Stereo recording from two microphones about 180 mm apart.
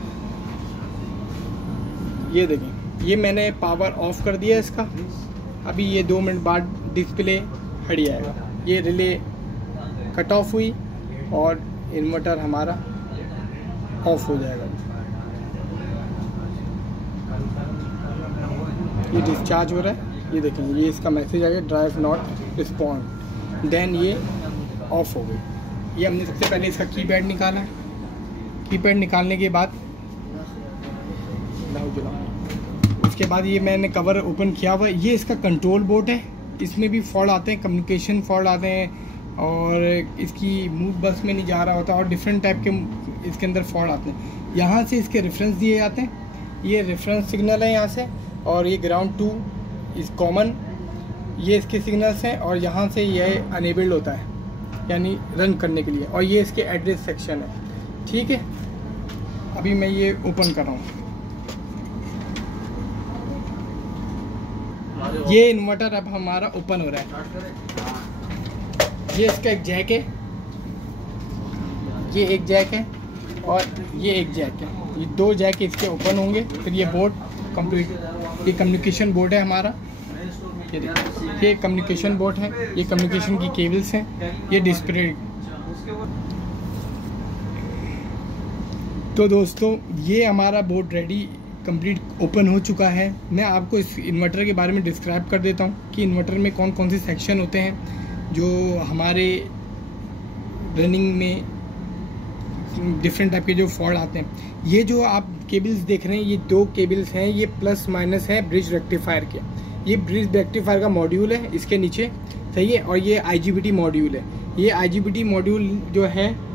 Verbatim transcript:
ये देखें, ये मैंने पावर ऑफ कर दिया इसका। अभी ये दो मिनट बाद डिस्प्ले हट जाएगा। ये रिले कट ऑफ हुई और इन्वर्टर हमारा ऑफ हो जाएगा। ये डिस्चार्ज हो रहा है, ये देखें, ये इसका मैसेज आ गया ड्राइव नॉट रिस्पॉन्ड, देन ये ऑफ हो गई। ये हमने सबसे पहले इसका कीपैड निकाला है। कीपैड निकालने के बाद उसके बाद ये मैंने कवर ओपन किया हुआ है। ये इसका कंट्रोल बोर्ड है, इसमें भी फॉल्ट आते हैं, कम्युनिकेशन फॉल्ट आते हैं और इसकी मूव बस में नहीं जा रहा होता और डिफरेंट टाइप के इसके अंदर फॉल्ट आते हैं। यहाँ से इसके रेफरेंस दिए जाते हैं, ये रेफरेंस सिग्नल है यहाँ से, और ये ग्राउंड टू इज़ कॉमन, ये इसके सिग्नल्स हैं और यहाँ से ये अनेबल्ड होता है यानी रन करने के लिए, और ये इसके एड्रेस सेक्शन है। ठीक है, अभी मैं ये ओपन कर रहा हूँ। ये इन्वर्टर अब हमारा ओपन हो रहा है। ये इसका एक जैक है, ये एक जैक है और ये एक जैक है। ये दो जैक इसके ओपन होंगे। फिर ये बोर्ड कंप्लीट, ये कम्युनिकेशन बोर्ड है हमारा। ये ये कम्युनिकेशन बोर्ड है, ये कम्युनिकेशन की केबल्स हैं, ये डिस्प्ले। तो दोस्तों ये हमारा बोर्ड रेडी कंप्लीट ओपन हो चुका है। मैं आपको इस इन्वर्टर के बारे में डिस्क्राइब कर देता हूँ कि इन्वर्टर में कौन कौन से सेक्शन होते हैं जो हमारे रनिंग में डिफरेंट टाइप के जो फॉल्ट आते हैं। ये जो आप केबल्स देख रहे हैं, ये दो केबल्स हैं, ये प्लस माइनस है ब्रिज रेक्टिफायर के। ये ब्रिज रेक्टिफायर का मॉड्यूल है इसके नीचे, सही है, और ये आई जी बी टी मॉड्यूल है। ये आई जी बी टी मॉड्यूल जो है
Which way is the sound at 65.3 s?
40° left (ahead or behind).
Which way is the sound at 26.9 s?
70° left (ahead or behind).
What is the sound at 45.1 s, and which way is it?
Speech, 65° left (ahead or behind).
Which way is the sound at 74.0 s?
30° left (ahead or behind).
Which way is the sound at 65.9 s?
60° left (ahead or behind).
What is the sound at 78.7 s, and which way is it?
Speech, 65° left (ahead or behind).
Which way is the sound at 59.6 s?
65° left (ahead or behind).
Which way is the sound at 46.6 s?
35° left (ahead or behind).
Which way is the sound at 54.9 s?
25° left (ahead or behind).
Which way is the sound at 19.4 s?
35° left (ahead or behind).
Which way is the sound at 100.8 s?
70° left (ahead or behind).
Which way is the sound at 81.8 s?
25° left (ahead or behind).